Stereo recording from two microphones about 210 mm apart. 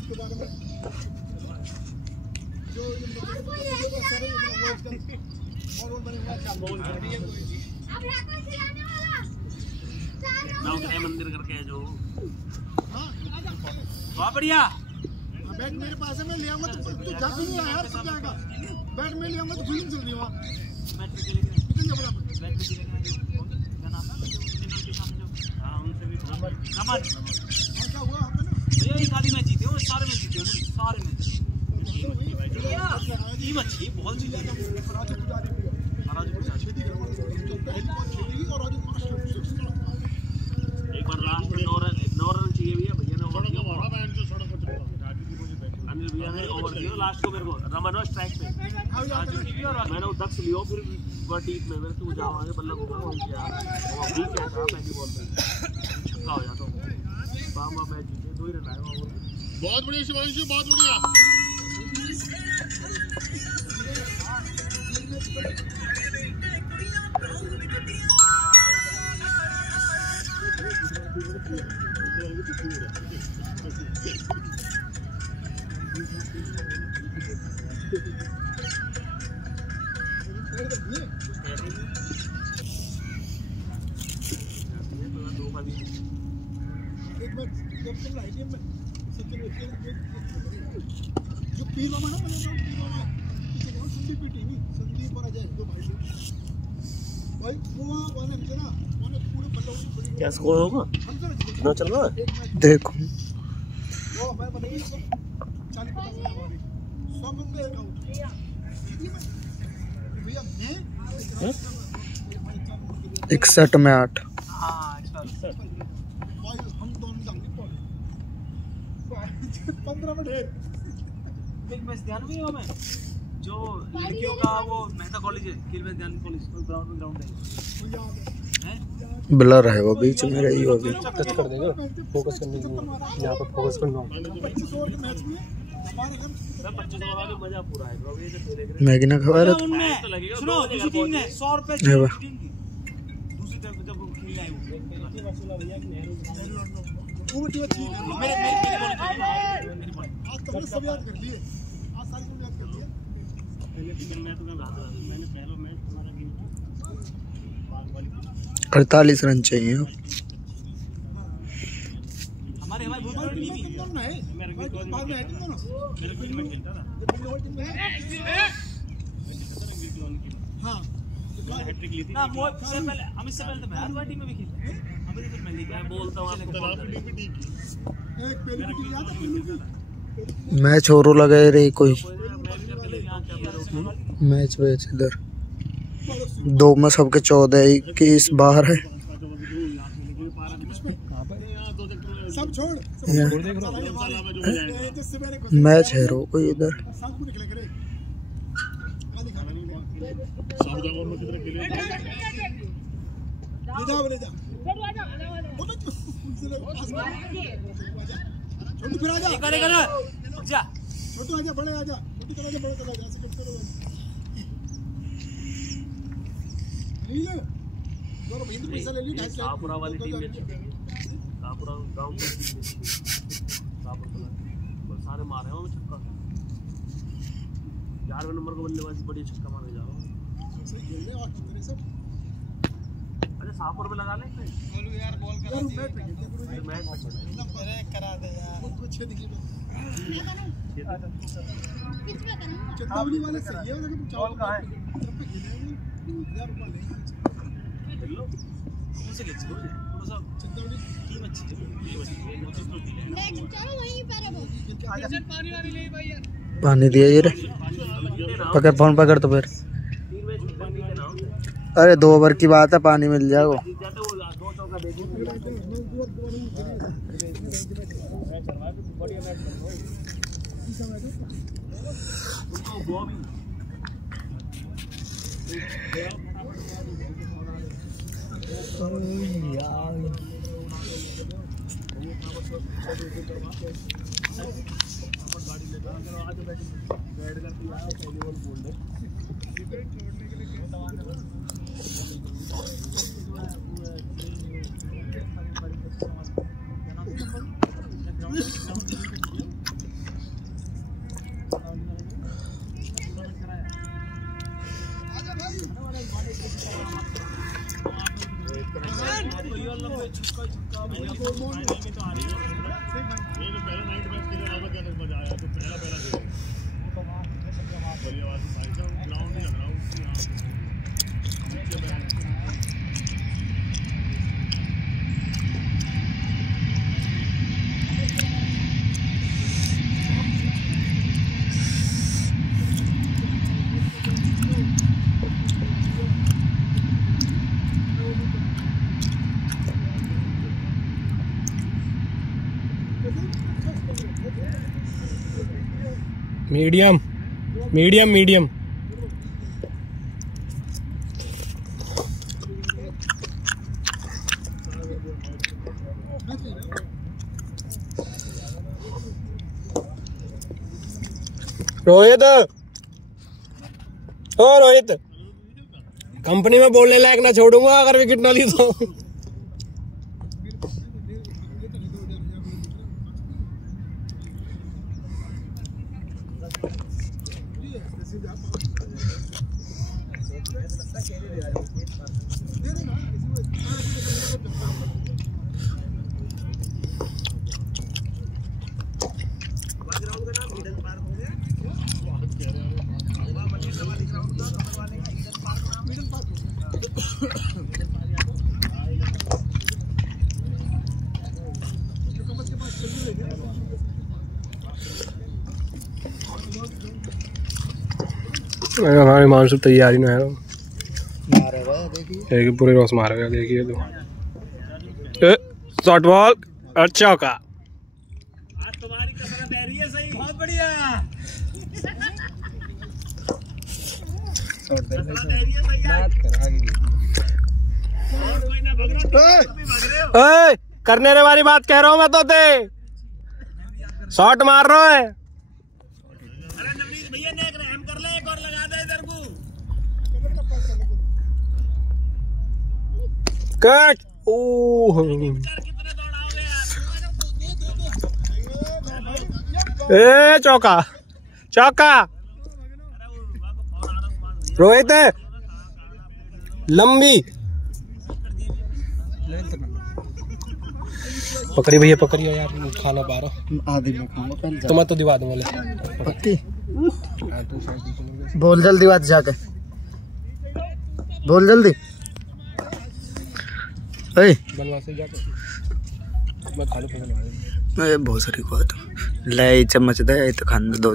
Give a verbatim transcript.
इसके बारे में जो मॉडल बने हुआ क्या बोल रही है कोई जी अब रात को खिलाने वाला गांव के मंदिर करके है जो हां बहुत बढ़िया बैट मेरे पास है मैं ले आऊंगा तू तू जा नहीं आया यार सब जाएगा बैट में ले आऊंगा तो फिल्म चल रही है वहां बैट पे चलेगा कितने जा बराबर बैट पे चलेगा क्या नाम है ओरिजिनल के सामने जो हां उनसे भी नंबर नंबर हां क्या हुआ आपने ना भैया एक आधी मैच जीते हो सारे मैच जीते हो ना सारे मैच ये मच्छी बहुत चीज है फराज पुजारी फराज पुजारी खेती करो तो पहली बार खेलेगी और आज पांच एक बार लास्ट में नौ रन नौ रन चाहिए भैया भैया ने ओवर दिया बड़ा बैट जो सड़क पर अनिल भैया ने ओवर दिया लास्ट को मेरे को रमन और स्ट्राइक पे मैंने वो दक्ष लियो फिर डीप में मैंने तू जाओ आगे बल्ला घुमा वहीं किया वो भी क्या था पहली बॉल पे छक्का हो जाता बामा मैच जीते दो ही रन आए बहुत बढ़िया शिवांशु बहुत बढ़िया एक बार जब तुम लाइटिंग में सचिन जो पीर मामा ना मैंने पीर मामा संदीप की टीम संदीप और अजय दो भाई भाई वो वन है ना वन पूरे बल्लों की क्या स्कोर होगा कितना चल रहा है देखो वो मैं बनेगी चालीस पचास हमारी सौ बंदे एक आउट भैया मैं इकसठ में आठ हां इकसठ भाई हम दोनों दंग नहीं पड़े पंद्रह में ढेर एक मैच ध्यान में हो मैं जो लड़कियों का वो मेहता कॉलेज है किल में ध्यान कॉलेज ग्राउंड में ग्राउंड है ब्लर है वो बीच में रही होगी टच कर देगा फोकस करने के लिए यहां पर फोकस करना पच्चीस ओवर के मैच में हमारे घर सब पच्चीस ओवर का मजा पूरा है ब्रो ये जो देख रहे मैगी ना खवा रहा तो लगेगा सुनो दूसरी टीम ने सौ रुपए टीम की दूसरी तरफ जब वो खेलने आए वो वसूला भैया कि नेहरू वो टीम अच्छी मेरे मेरे बॉल आज तक सब याद कर लिए आज सारी को याद कर लिए पहले दिन मैं तो मैं मैंने पहला मैच तुम्हारा गेम बाग वाली अड़तालीस रन चाहिए हमारे हमारे बहुत बड़ी टीम है मेरे को बाद में हेडिंग करो मेरे टीम में खेलता था हां हैट्रिक ली थी ना वो से पहले अमित से पहले तो मैं हर वाली टीम में भी खेला अमित तो मैं लिखा बोलता हूं आपको एक पहली टीम याद है मैच और लगा रे कोई मैच मैच इधर दो में सबके चौदह इक्कीस बाहर है सब छोड़ मैच है रो कोई इधर छोटू फिर आजा एक करेगा ना जा छोटू आजा बड़े आजा छोटू चला जा बड़े चला जा ऐसे कट करो लीलो दोनों भाई पैसा ले ली ढाई सौ कापुरा वाली टीम में कापुरा गांव की टीम में कापुर चला और सारे मारे हैं वो छक्का ग्यारहवें नंबर का बल्लेबाजी बड़ी छक्का मारे जा रहा सही खेलने और कितने सब अरे सापुर में लगा ले बोलू यार बॉल करा दे मैच अरे करा दे यार कुछ दिखी चंदौली वाले सही है लेकिन चावल कहाँ है? हजार रुपये लेंगे लो कौन से लेते हो थोड़ा सा चंदौली टीम अच्छी है ले चलो वहीं पर अब पानी वाली ले भाई यार पानी दिया ये रे पकड़ फोन पकड़ तो फिर अरे दो ओवर की बात है पानी मिल जाएगा मीडियम मीडियम मीडियम रोहित ओ रोहित कंपनी में बोलने लायक ना छोड़ूंगा अगर विकेट ना ली तो हमारे मानसून तैयारी ना है देखिए पूरे रॉस मारेगा देखिए तो शॉर्ट बॉल अच्छा का आज तुम्हारी कसरत है रही है सही बहुत बढ़िया शॉट दे सही बात करा और कोई ना भग रहा है ए करने वाली बात कह रहा हूं मैं तो ते शॉट मार रहा है अरे नवनीत भैया ने एक रहम कर ले एक और लगा दे इधर को कट ओह कितने दौड़ाओगे यार ए चौका चौका रोहित लंबी पकड़ी भैया पकड़िए यार खाना बारह आधे में खाऊंगा पहले तो मैं तो दिवा दूंगा पक्की बोल जल्दी बात जाके बोल जल्दी बनवासी जाके मैं खा लो बहुत सारी बात ले चम्मच दे तो खाने दो।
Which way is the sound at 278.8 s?
45° left (ahead or behind).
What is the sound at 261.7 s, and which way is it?
Speech, 15° left (ahead or behind).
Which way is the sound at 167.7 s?
5° left (ahead or behind).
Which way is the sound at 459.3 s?
50° left (ahead or behind).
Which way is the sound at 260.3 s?
25° left (ahead or behind).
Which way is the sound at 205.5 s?
30° left (ahead or behind).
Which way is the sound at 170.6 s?
30° left (ahead or behind).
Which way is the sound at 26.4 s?
35° left (ahead or behind).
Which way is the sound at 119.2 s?
30° left (ahead or behind).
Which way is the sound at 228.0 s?
25° left (ahead or behind).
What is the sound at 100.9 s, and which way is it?
Speech, 35° left (ahead or behind).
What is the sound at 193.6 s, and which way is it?
A man's voice, 30° left (ahead or behind).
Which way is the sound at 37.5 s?
35° left (ahead or behind).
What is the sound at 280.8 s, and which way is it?
Music, 30° right (ahead or behind).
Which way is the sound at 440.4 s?
20° right (ahead or behind).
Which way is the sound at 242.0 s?
30° left (ahead or behind).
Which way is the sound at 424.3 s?
15° right (ahead or behind).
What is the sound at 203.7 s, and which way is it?
A man's voice, 30° left (ahead or behind).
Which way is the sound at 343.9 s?
30° right (ahead or behind).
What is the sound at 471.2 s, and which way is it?
Speech, 15° left (ahead or behind).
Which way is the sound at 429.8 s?
15° right (ahead or behind).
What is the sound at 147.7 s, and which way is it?
A man's voice, 30° left (ahead or behind).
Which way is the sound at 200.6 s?
35° left (ahead or behind).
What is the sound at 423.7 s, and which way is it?
Biting, 30° right (ahead or behind).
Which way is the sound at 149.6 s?
30° left (ahead or behind).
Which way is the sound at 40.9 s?
35° left (ahead or behind).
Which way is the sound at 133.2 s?
20° right (ahead or behind).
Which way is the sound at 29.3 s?
30° left (ahead or behind).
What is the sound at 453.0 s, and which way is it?
Vehicle, 35° left (ahead or behind).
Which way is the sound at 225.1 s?
30° left (ahead or behind).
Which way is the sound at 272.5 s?
20° left (ahead or behind).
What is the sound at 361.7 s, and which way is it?
Speech, 20° right (ahead or behind).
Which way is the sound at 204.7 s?
5° left (ahead or behind).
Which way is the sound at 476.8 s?
30° right (ahead or behind).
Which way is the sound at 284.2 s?
5° right (ahead or behind).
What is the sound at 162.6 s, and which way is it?
A man's voice, 30° left (ahead or behind).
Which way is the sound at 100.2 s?
30° right (ahead or behind).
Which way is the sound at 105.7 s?
35° left (ahead or behind).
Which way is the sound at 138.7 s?
5° left (ahead or behind).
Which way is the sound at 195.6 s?
10° left (ahead or behind).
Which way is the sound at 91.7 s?
30° left (ahead or behind).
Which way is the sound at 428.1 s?
25° left (ahead or behind).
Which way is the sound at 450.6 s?
Centre (ahead or behind).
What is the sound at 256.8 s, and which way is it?
Speech, centre (ahead or behind).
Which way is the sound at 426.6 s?
10° right (ahead or behind).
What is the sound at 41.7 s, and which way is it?
Vehicle, 25° left (ahead or behind).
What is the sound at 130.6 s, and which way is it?
Speech, 25° left (ahead or behind).